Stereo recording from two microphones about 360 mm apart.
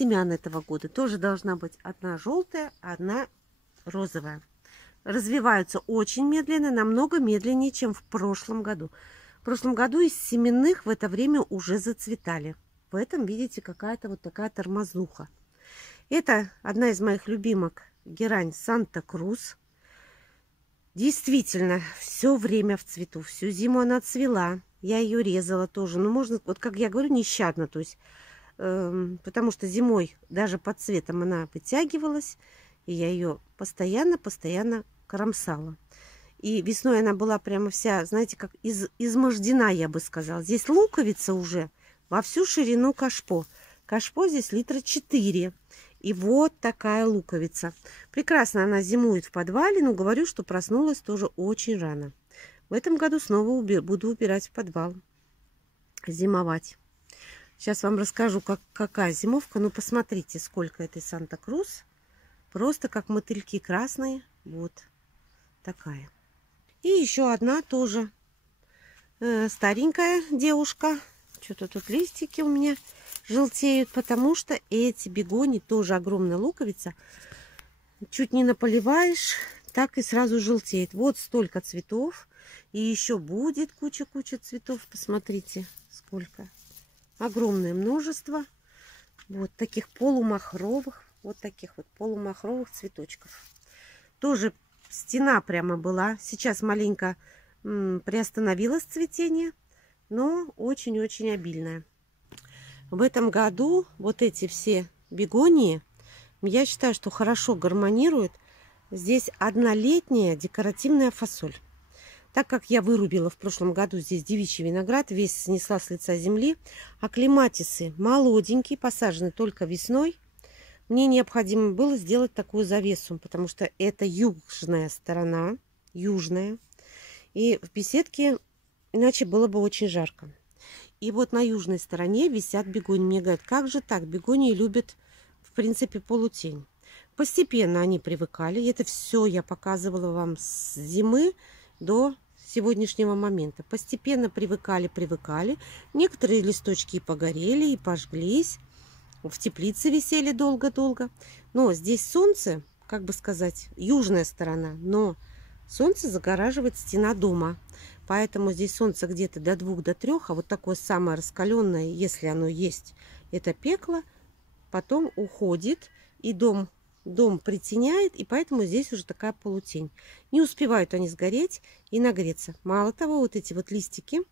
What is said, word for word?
Семян этого года тоже должна быть одна желтая, одна розовая. Развиваются очень медленно, намного медленнее, чем в прошлом году. В прошлом году из семенных в это время уже зацветали. В этом, видите, какая-то вот такая тормозуха. Это одна из моих любимок, герань Санта-Крус. Действительно, все время в цвету. Всю зиму она цвела. Я ее резала тоже. Но можно, вот как я говорю, нещадно. То есть, э, потому что зимой даже под цветом она вытягивалась. И я ее постоянно-постоянно кромсала. И весной она была прямо вся, знаете, как из, измождена, я бы сказала. Здесь луковица уже во всю ширину кашпо. Кашпо здесь литра четыре. И вот такая луковица. Прекрасно она зимует в подвале, но говорю, что проснулась тоже очень рано. В этом году снова уби- буду убирать в подвал. Зимовать. Сейчас вам расскажу, как, какая зимовка. Ну, посмотрите, сколько этой Санта-Крус. Просто как мотыльки красные. Вот такая. И еще одна тоже э, старенькая девушка. Что-то тут листики у меня желтеют, потому что эти бегони, тоже огромная луковица, чуть не наполиваешь, так и сразу желтеет. Вот столько цветов. И еще будет куча-куча цветов. Посмотрите, сколько. Огромное множество. Вот таких полумахровых. Вот таких вот полумахровых цветочков. Тоже стена прямо была. Сейчас маленько м, приостановилось цветение, но очень-очень обильное. В этом году вот эти все бегонии, я считаю, что хорошо гармонируют. Здесь однолетняя декоративная фасоль. Так как я вырубила в прошлом году здесь девичий виноград, весь снесла с лица земли, а клематисы молоденькие, посажены только весной, мне необходимо было сделать такую завесу, потому что это южная сторона, южная, и в беседке иначе было бы очень жарко. И вот на южной стороне висят бегонии. Мне говорят, как же так? Бегонии любят, в принципе, полутень. Постепенно они привыкали. Это все я показывала вам с зимы до сегодняшнего момента. Постепенно привыкали, привыкали. Некоторые листочки и погорели, и пожглись. В теплице висели долго-долго. Но здесь солнце, как бы сказать, южная сторона. Но солнце загораживает стена дома. Поэтому здесь солнце где-то до двух, до трех. А вот такое самое раскаленное, если оно есть, это пекло. Потом уходит. И дом, дом притеняет. И поэтому здесь уже такая полутень. Не успевают они сгореть и нагреться. Мало того, вот эти вот листики,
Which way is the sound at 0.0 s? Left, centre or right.
Centre.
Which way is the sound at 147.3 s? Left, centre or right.
Right.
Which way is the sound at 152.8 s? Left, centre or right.
Centre.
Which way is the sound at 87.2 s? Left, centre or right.
Centre.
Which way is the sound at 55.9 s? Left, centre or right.
Centre.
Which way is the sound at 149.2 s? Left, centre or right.
Centre.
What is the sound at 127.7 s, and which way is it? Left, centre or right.
Speech, centre.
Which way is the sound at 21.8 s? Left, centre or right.
Centre.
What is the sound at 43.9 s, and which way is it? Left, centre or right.
Speech, centre.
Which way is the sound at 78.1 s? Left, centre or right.
Centre.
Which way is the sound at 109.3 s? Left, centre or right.
Centre.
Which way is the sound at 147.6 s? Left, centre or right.
Centre.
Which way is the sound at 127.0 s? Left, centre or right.
Centre.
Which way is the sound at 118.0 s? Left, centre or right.
Centre.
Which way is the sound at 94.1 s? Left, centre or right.
Centre.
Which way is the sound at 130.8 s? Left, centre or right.
Centre.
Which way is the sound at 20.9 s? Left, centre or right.
Centre.